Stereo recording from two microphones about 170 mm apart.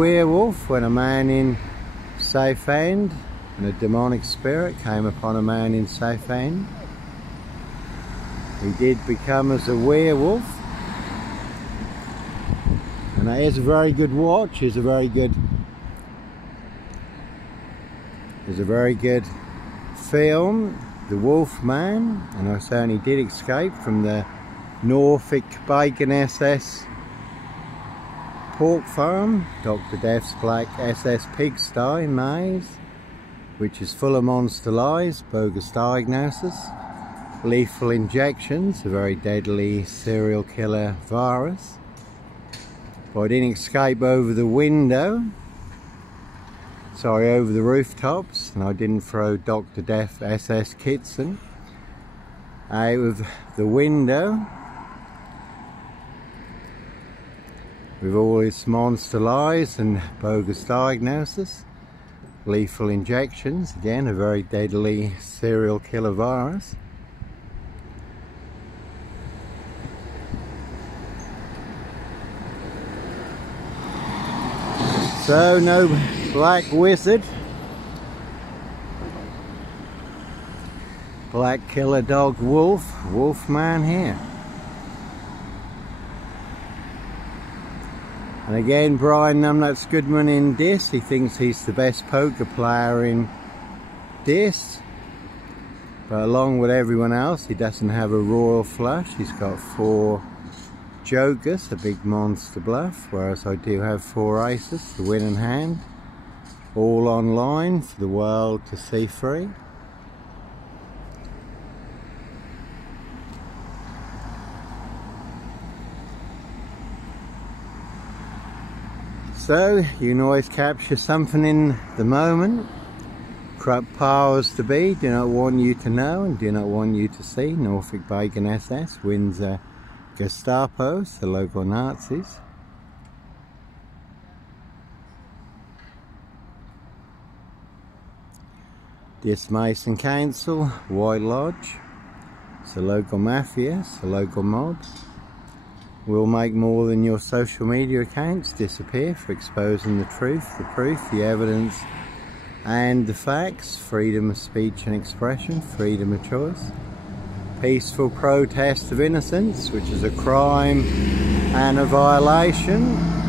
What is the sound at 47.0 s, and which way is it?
Speech, 10° right (ahead or behind).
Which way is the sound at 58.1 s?
10° right (ahead or behind).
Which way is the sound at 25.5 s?
Centre (ahead or behind).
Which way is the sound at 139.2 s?
20° right (ahead or behind).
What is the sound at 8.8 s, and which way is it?
Speech, 10° right (ahead or behind).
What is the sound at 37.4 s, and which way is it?
Speech, 10° right (ahead or behind).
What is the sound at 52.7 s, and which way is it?
Speech, 10° right (ahead or behind).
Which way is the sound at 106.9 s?
10° right (ahead or behind).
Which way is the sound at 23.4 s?
10° right (ahead or behind).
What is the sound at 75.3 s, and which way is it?
Speech, 20° right (ahead or behind).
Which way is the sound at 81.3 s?
10° right (ahead or behind).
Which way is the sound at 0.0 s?
10° right (ahead or behind).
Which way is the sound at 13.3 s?
25° right (ahead or behind).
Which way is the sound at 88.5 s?
15° right (ahead or behind).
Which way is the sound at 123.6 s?
5° right (ahead or behind).